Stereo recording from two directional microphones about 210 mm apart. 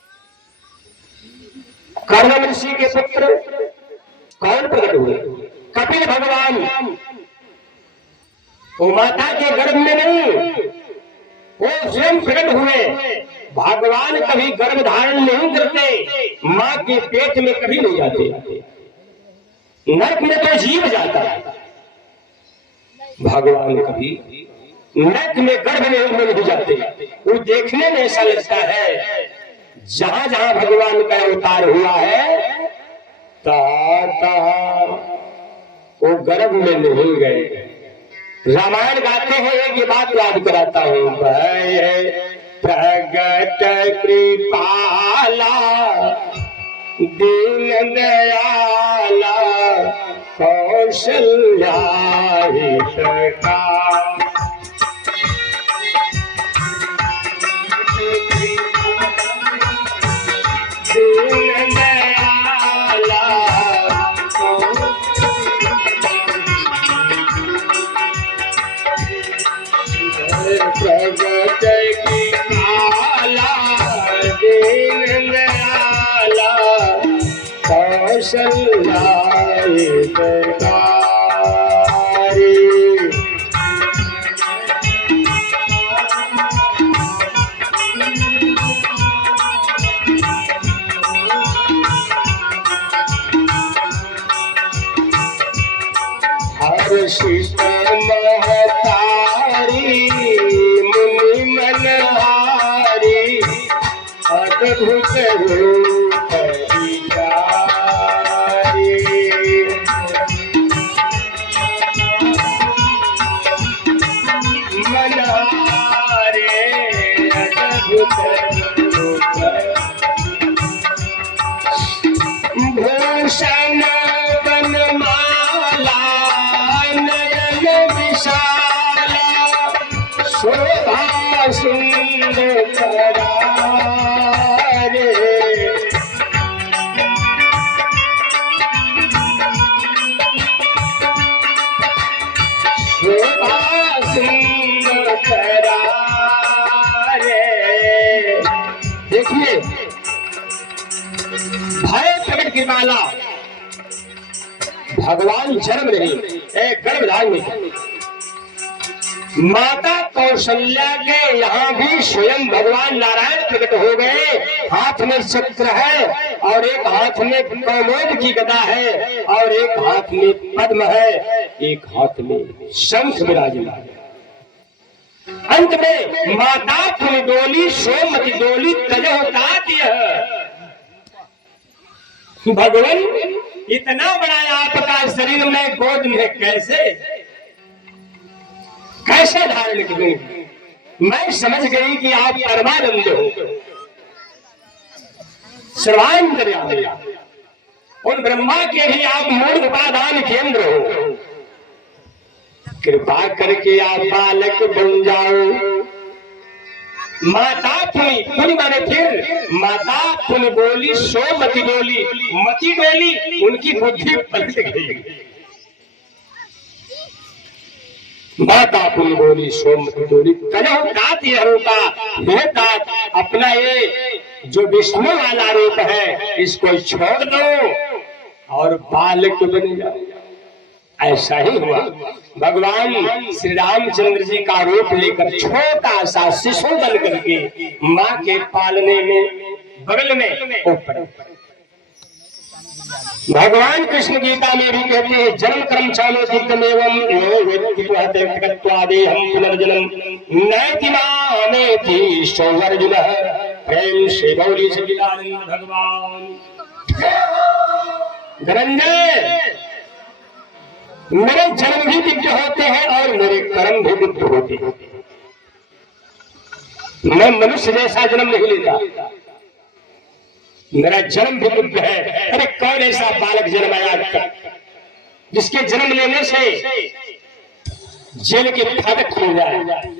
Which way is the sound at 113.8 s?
55° left (ahead or behind).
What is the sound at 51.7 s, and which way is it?
Music, 50° left (ahead or behind).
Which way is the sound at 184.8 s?
50° left (ahead or behind).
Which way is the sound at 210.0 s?
45° left (ahead or behind).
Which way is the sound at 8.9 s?
45° left (ahead or behind).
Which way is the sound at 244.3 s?
35° right (ahead or behind).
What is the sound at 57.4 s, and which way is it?
Music, 55° left (ahead or behind).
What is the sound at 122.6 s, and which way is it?
Music, 45° left (ahead or behind).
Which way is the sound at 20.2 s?
45° left (ahead or behind).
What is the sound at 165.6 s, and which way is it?
A man's voice, 15° right (ahead or behind).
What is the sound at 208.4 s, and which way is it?
A man's voice, 50° left (ahead or behind).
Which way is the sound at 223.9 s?
55° left (ahead or behind).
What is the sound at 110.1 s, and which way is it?
Music, 45° left (ahead or behind).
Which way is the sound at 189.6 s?
45° left (ahead or behind).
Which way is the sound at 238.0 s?
50° right (ahead or behind).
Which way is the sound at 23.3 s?
50° left (ahead or behind).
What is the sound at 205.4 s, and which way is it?
Music, 55° left (ahead or behind).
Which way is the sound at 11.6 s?
45° left (ahead or behind).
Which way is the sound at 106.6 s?
50° left (ahead or behind).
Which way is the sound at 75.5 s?
50° left (ahead or behind).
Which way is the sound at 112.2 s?
45° left (ahead or behind).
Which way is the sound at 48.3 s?
45° left (ahead or behind).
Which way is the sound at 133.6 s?
50° left (ahead or behind).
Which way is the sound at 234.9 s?
55° left (ahead or behind).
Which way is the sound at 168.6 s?
50° left (ahead or behind).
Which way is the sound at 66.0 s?
50° left (ahead or behind).